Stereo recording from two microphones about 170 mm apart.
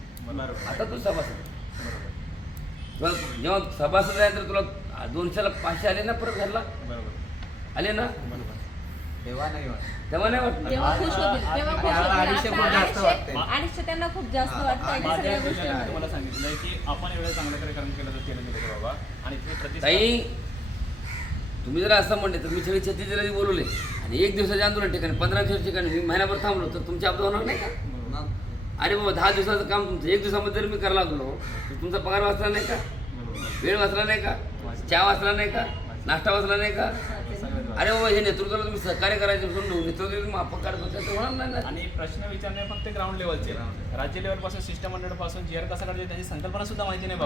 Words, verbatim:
आता तू सभासद तुला जेव्हा सभासद आहे तर तुला दोनशेला पाचशे आले ना परत घरला आले ना तेव्हा नाही वाटत तेव्हा नाही वाटत तेव्हा खुश होतील तेव्हा खुश होतील खूप जास्त वाटते अडीचशे त्यांना खूप जास्त वाटतं. माझ्या गोष्टी तुम्हाला सांगितलंय की आपण एवढं चांगलं कार्यक्रम केलं तर केलं गेलं बाबा आणि ते प्रतिसाद तुम्ही जर असं म्हणले तर मी सगळे छत्तीस जिल्ह्यात बोलवले आणि एक दिवसाच्या आंदोलन ठिकाणी पंधरा दिवसाच्या ठिकाणी मी महिनाभर थांबलो तर तुमची आपलं होणार नाही का? अरे बाबा दहा दिवसाचं काम तुमचं एक दिवसामध्ये जर मी करायला लागलो तर तुमचा पगार वाचला नाही का? वेळ वाचला नाही का? चहा वाचला नाही का? नाश्ता वाचला नाही का? अरे बाबा हे नेतृत्वाला तुम्ही सहकार्य करायचं सोडून नेतृत्व माफक काढत होतं तर होणार नाही ना. आणि प्रश्न विचारणे फक्त ग्राउंड लेवलचे राज्य लेवलपासून शिष्टमंडळपासून जी आर कसा काढायचे त्याची संकल्पना सुद्धा माहिती नाही.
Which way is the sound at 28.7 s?
Centre (ahead or behind).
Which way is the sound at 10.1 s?
5° right (ahead or behind).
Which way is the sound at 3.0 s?
10° right (ahead or behind).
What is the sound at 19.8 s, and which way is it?
A man's voice, 5° right (ahead or behind).